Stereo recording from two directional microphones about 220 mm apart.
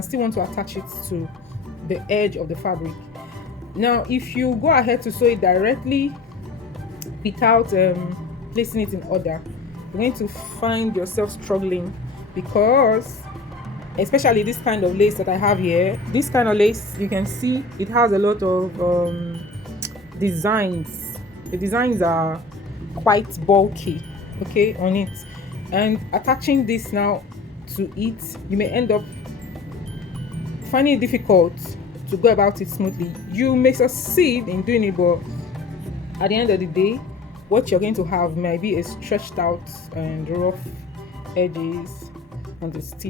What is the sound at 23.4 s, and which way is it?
Speech, 30° left (ahead or behind).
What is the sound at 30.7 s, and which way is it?
Speech, 40° left (ahead or behind).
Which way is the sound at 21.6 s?
10° right (ahead or behind).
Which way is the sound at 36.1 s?
45° left (ahead or behind).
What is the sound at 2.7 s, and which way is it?
Speech, 45° left (ahead or behind).